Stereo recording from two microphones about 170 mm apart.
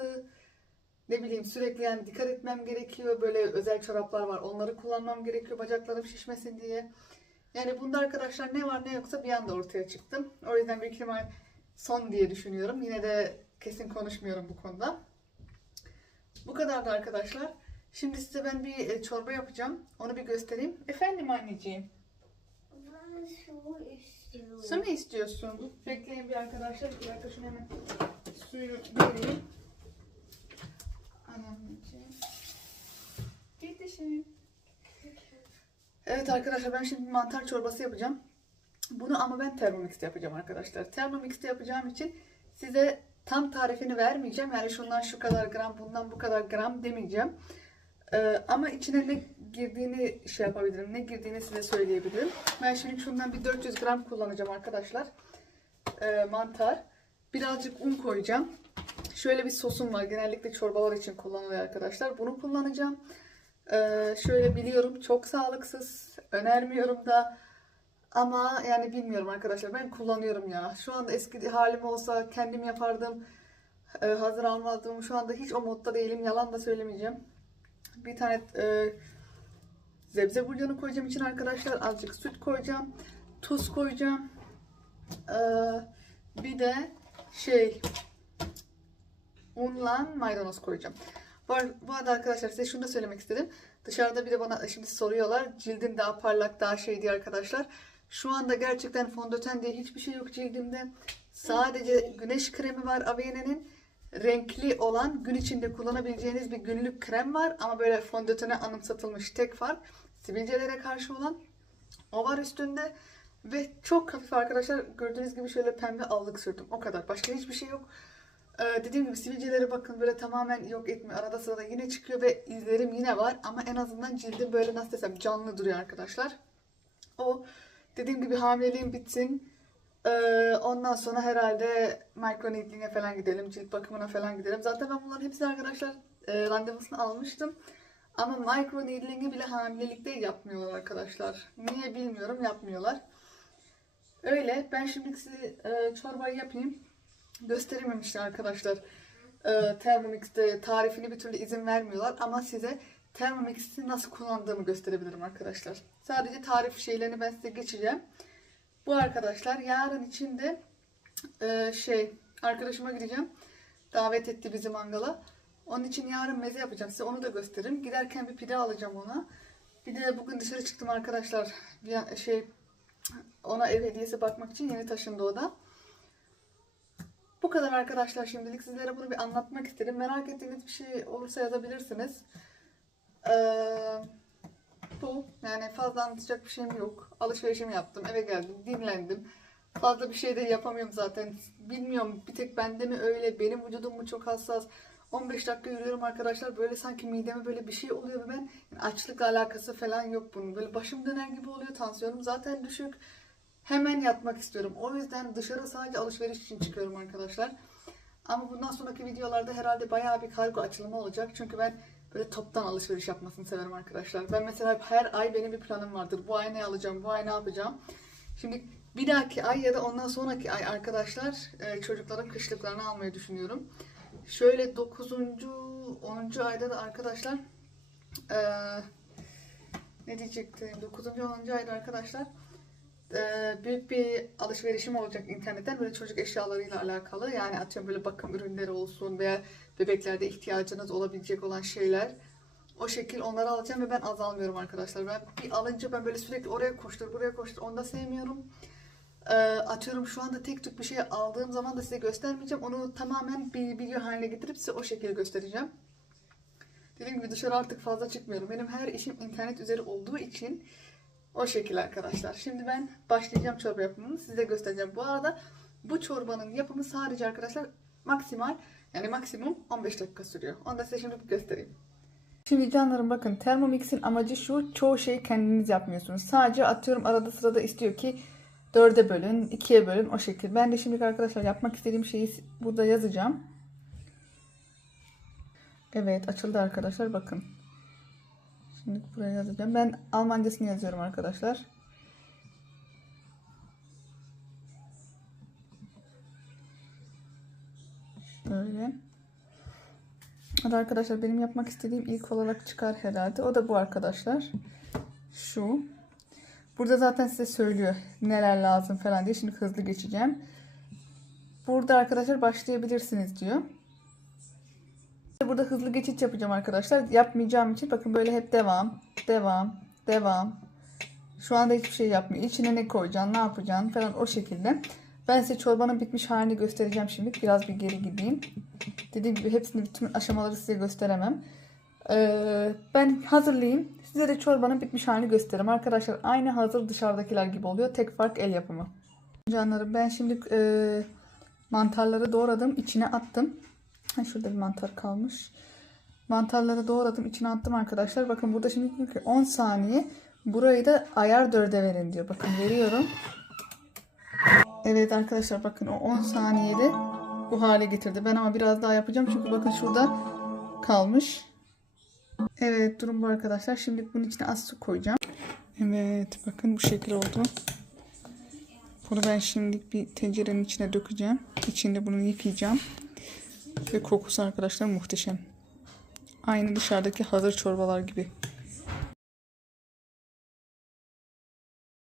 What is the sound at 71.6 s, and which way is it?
Speech, 15° right (ahead or behind).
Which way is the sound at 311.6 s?
20° left (ahead or behind).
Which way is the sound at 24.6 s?
Centre (ahead or behind).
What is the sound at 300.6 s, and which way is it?
Speech, 15° left (ahead or behind).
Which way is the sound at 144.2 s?
5° right (ahead or behind).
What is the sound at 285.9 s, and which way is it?
A woman's voice, 15° left (ahead or behind).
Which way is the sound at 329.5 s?
20° left (ahead or behind).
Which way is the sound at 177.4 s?
5° right (ahead or behind).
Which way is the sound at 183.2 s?
5° right (ahead or behind).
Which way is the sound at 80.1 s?
5° right (ahead or behind).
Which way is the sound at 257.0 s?
5° right (ahead or behind).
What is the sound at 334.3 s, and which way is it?
A woman's voice, 10° left (ahead or behind).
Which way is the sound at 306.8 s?
15° left (ahead or behind).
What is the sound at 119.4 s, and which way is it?
A man's voice, centre (ahead or behind).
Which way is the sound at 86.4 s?
Centre (ahead or behind).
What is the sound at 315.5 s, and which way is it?
A woman's voice, 15° left (ahead or behind).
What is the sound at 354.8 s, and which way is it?
A woman's voice, 15° left (ahead or behind).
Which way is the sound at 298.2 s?
15° left (ahead or behind).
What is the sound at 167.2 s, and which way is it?
A woman's voice, 10° right (ahead or behind).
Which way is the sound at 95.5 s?
5° right (ahead or behind).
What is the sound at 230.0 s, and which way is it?
Speech, 10° left (ahead or behind).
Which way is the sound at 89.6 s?
Centre (ahead or behind).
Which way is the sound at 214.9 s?
10° right (ahead or behind).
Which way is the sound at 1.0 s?
10° right (ahead or behind).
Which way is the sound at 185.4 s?
5° right (ahead or behind).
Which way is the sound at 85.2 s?
15° right (ahead or behind).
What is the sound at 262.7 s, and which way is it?
Speech, 5° right (ahead or behind).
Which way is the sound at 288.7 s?
15° left (ahead or behind).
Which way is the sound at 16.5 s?
Centre (ahead or behind).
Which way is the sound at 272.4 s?
10° left (ahead or behind).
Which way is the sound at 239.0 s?
5° left (ahead or behind).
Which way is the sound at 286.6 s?
15° left (ahead or behind).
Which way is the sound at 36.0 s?
5° right (ahead or behind).